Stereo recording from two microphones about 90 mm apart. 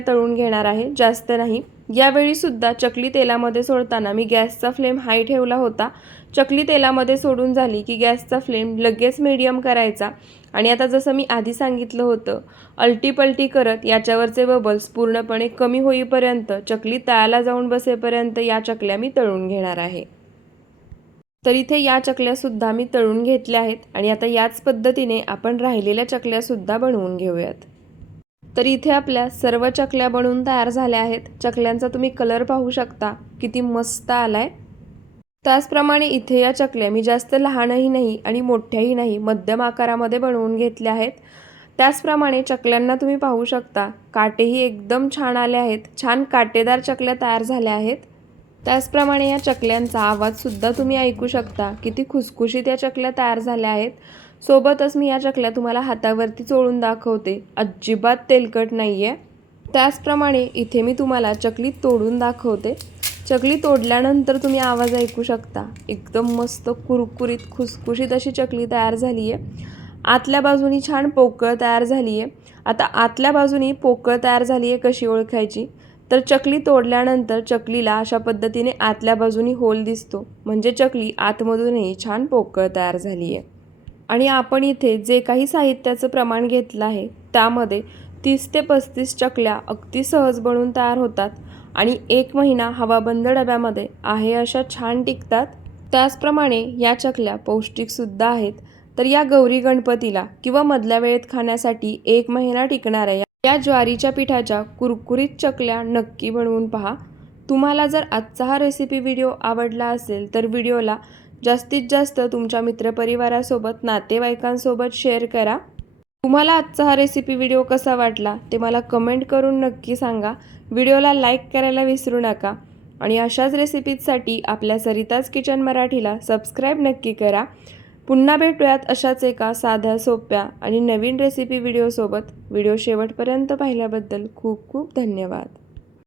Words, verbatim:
तळून घेणार आहे, जास्त नाही। यावेळी सुद्धा चकली तेलामध्ये सोडताना मी गॅसचा फ्लेम हाय ठेवला होता। चकली तेलामध्ये सोडून झाली की गॅसचा फ्लेम लगेच मीडियम करायचा आणि आता जसं मी आधी सांगितलं होतं, अलटी-पलटी करत याच्यावरचे बबल्स पूर्णपणे कमी होईपर्यंत, चकली तळाला जाऊन बसेपर्यंत या चकल्या मी तळून घेणार आहे। तर इथे या चकल्यासुद्धा मी तळून घेतल्या आहेत आणि आता याच पद्धतीने आपण राहिलेल्या चकल्यासुद्धा बनवून घेऊयात। तर इथे आपल्या सर्व चकल्या बनवून तयार झाल्या आहेत। चकल्यांचा तुम्ही कलर पाहू शकता किती मस्त आलाय। त्याचप्रमाणे इथे या चकल्या मी जास्त लहानही नाही आणि मोठ्याही नाही, मध्यम आकारामध्ये बनवून घेतल्या आहेत। त्याचप्रमाणे चकल्यांना तुम्ही पाहू शकता काटेही एकदम छान आले आहेत, छान काटेदार चकल्या तयार झाल्या आहेत। त्याचप्रमाणे या चकल्यांचा आवाजसुद्धा तुम्ही ऐकू शकता, किती खुसखुशीत या चकल्या तयार झाल्या आहेत। सोबतच मी या चकल्या तुम्हाला हातावरती चोळून दाखवते, अजिबात तेलकट नाही आहे। त्याचप्रमाणे इथे मी तुम्हाला चकली तोडून दाखवते। चकली तोडल्यानंतर तुम्ही आवाज ऐकू शकता, एकदम मस्त कुरकुरीत खुसखुशीत अशी चकली तयार झाली आहे। आतल्या बाजूनी छान पोकळ तयार झाली आहे। आता आतल्या बाजूनी पोकळ तयार झाली आहे कशी ओळखायची, तर चकली तोडल्यानंतर चकलीला अशा पद्धतीने आतल्या बाजूनी होल दिसतो, म्हणजे चकली आतमधूनही छान पोकळ तयार झाली आहे। आणि आपण इथे जे काही साहित्याचं प्रमाण घेतलं आहे त्यामध्ये तीस ते पस्तीस चकल्या अगदी सहज बनवून तयार होतात आणि एक महिना हवाबंद डब्यामध्ये आहे अशा छान टिकतात। त्याचप्रमाणे या चकल्या पौष्टिकसुद्धा आहेत। तर या गौरी गणपतीला किंवा मधल्या वेळेत खाण्यासाठी एक महिना टिकणाऱ्या या ज्वारीच्या पिठाच्या कुरकुरीत चकल्या नक्की बनवून पहा। तुम्हाला जर आजचा हा रेसिपी व्हिडिओ आवडला असेल तर व्हिडिओला जास्तीत जास्त तुमच्या मित्रपरिवारासोबत, नातेवाईकांसोबत शेअर करा। तुम्हाला आजचा हा रेसिपी व्हिडिओ कसा वाटला ते मला कमेंट करून नक्की सांगा। व्हिडिओला लाईक करायला विसरू नका आणि अशाच रेसिपीजसाठी आपल्या सरिताज किचन मराठीला सबस्क्राईब नक्की करा। पुन्हा भेटूयात अशाच एका साध्या सोप्या आणि नवीन रेसिपी व्हिडिओसोबत। व्हिडिओ शेवटपर्यंत पाहिल्याबद्दल खूप खूप धन्यवाद।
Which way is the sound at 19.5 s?
35° right (ahead or behind).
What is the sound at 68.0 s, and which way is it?
A woman's voice, 30° right (ahead or behind).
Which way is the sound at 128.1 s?
30° right (ahead or behind).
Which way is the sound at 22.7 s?
25° right (ahead or behind).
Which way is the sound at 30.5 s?
35° right (ahead or behind).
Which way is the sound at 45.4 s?
35° right (ahead or behind).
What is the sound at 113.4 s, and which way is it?
A woman's voice, 35° right (ahead or behind).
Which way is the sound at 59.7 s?
45° right (ahead or behind).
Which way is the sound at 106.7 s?
45° right (ahead or behind).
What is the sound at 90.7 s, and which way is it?
A woman's voice, 35° right (ahead or behind).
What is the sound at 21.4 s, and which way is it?
Speech, 35° right (ahead or behind).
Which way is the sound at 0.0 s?
25° right (ahead or behind).